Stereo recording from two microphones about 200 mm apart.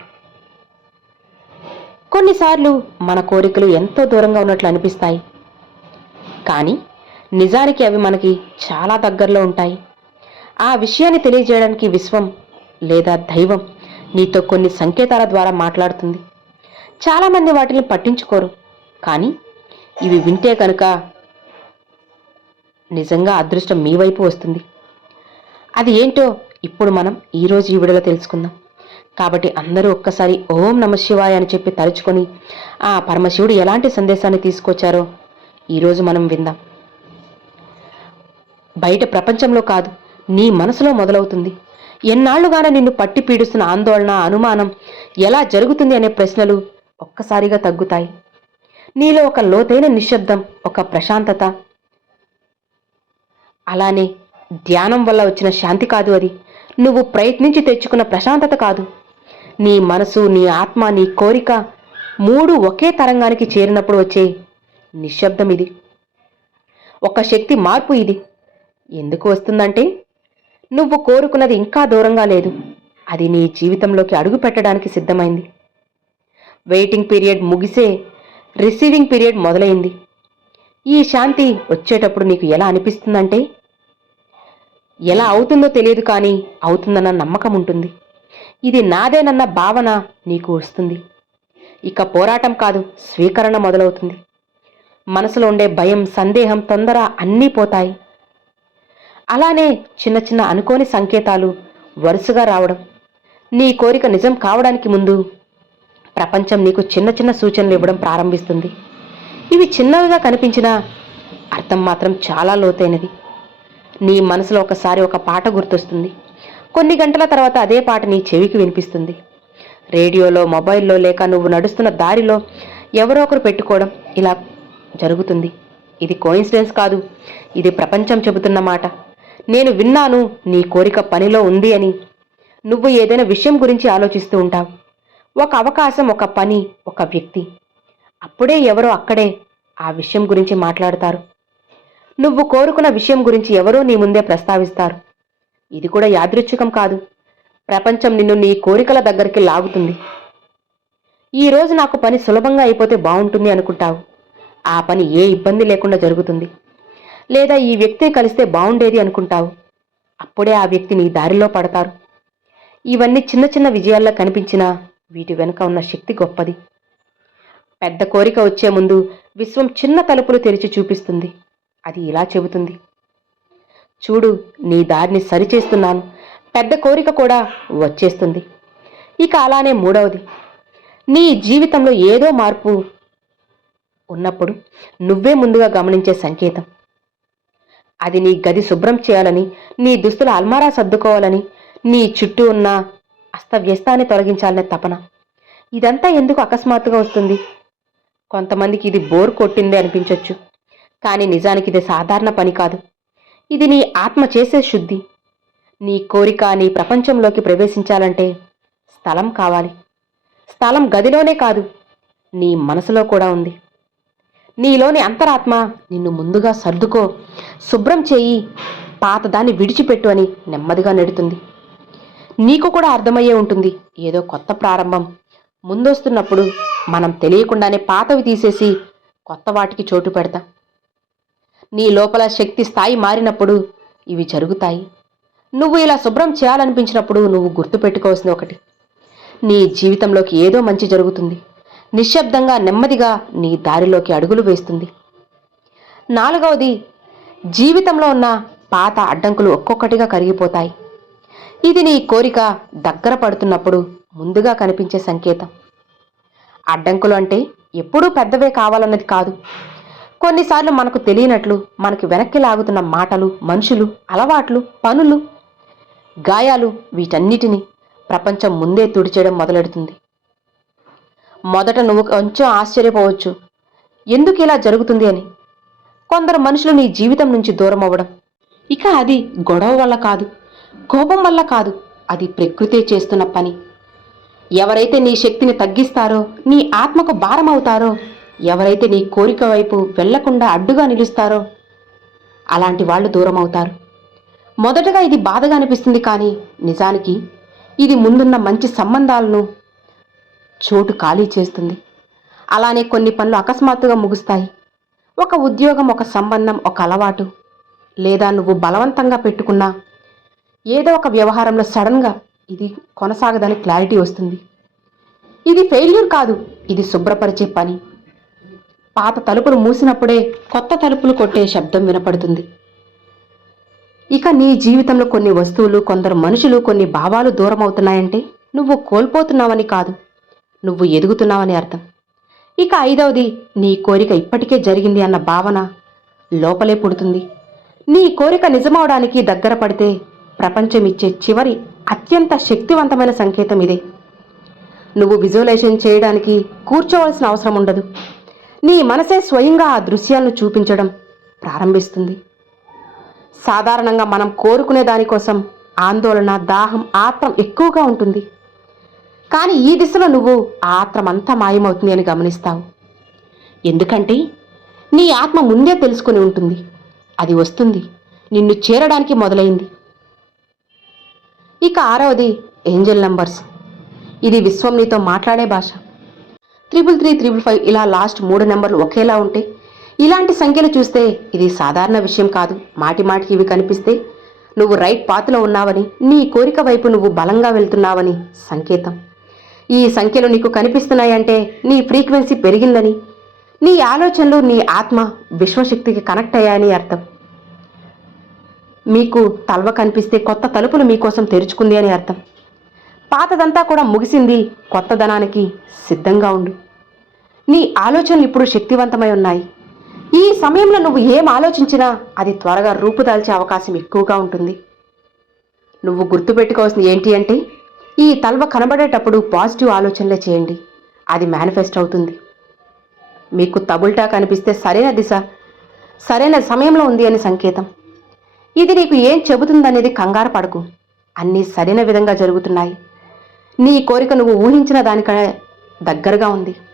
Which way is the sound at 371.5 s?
20° right (ahead or behind).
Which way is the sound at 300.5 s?
15° right (ahead or behind).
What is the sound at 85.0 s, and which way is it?
A woman's voice, 20° right (ahead or behind).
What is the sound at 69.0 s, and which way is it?
A woman's voice, 15° right (ahead or behind).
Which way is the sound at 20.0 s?
20° right (ahead or behind).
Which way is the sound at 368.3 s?
20° right (ahead or behind).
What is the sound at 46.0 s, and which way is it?
Speech, 15° right (ahead or behind).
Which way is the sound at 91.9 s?
15° right (ahead or behind).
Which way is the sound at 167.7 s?
15° right (ahead or behind).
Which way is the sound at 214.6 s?
15° right (ahead or behind).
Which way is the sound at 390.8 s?
10° right (ahead or behind).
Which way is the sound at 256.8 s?
15° right (ahead or behind).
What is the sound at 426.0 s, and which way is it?
Speech, 10° right (ahead or behind).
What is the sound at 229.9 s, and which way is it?
A woman's voice, 15° right (ahead or behind).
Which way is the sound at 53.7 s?
15° right (ahead or behind).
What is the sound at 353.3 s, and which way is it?
A woman's voice, 10° right (ahead or behind).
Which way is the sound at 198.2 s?
15° right (ahead or behind).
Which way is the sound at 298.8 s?
15° right (ahead or behind).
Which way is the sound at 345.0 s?
10° right (ahead or behind).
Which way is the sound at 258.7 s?
15° right (ahead or behind).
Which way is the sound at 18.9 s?
25° right (ahead or behind).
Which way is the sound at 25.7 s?
20° right (ahead or behind).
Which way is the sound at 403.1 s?
10° right (ahead or behind).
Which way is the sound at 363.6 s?
30° right (ahead or behind).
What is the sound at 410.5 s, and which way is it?
A woman's voice, 10° right (ahead or behind).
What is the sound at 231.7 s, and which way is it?
A woman's voice, 20° right (ahead or behind).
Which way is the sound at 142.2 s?
15° right (ahead or behind).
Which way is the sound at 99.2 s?
20° right (ahead or behind).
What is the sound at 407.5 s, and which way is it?
A woman's voice, 10° right (ahead or behind).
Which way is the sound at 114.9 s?
15° right (ahead or behind).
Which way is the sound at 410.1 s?
15° right (ahead or behind).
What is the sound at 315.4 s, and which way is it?
Speech, 15° right (ahead or behind).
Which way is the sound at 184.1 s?
15° right (ahead or behind).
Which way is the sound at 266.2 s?
20° right (ahead or behind).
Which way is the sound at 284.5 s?
20° right (ahead or behind).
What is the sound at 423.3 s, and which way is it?
Speech, 10° right (ahead or behind).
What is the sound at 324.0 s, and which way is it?
A woman's voice, 15° right (ahead or behind).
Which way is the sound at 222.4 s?
25° right (ahead or behind).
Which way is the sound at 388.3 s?
5° left (ahead or behind).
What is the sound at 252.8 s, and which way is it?
Speech, 20° right (ahead or behind).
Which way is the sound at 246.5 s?
15° right (ahead or behind).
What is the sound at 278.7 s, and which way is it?
Speech, 30° right (ahead or behind).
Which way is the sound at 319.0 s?
20° right (ahead or behind).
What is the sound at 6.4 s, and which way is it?
Speech, 25° right (ahead or behind).